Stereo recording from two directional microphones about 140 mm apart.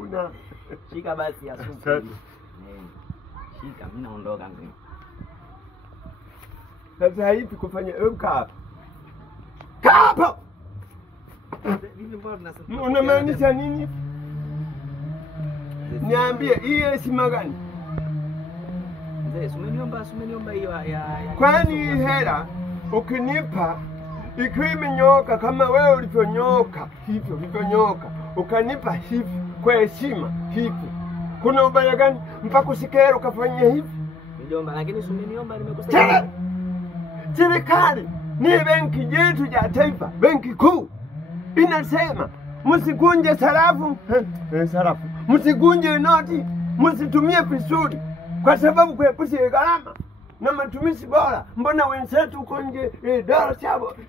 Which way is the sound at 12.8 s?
10° right (ahead or behind).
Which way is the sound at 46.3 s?
30° right (ahead or behind).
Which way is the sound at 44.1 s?
Centre (ahead or behind).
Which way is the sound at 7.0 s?
Centre (ahead or behind).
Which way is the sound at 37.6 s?
15° left (ahead or behind).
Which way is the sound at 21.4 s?
Centre (ahead or behind).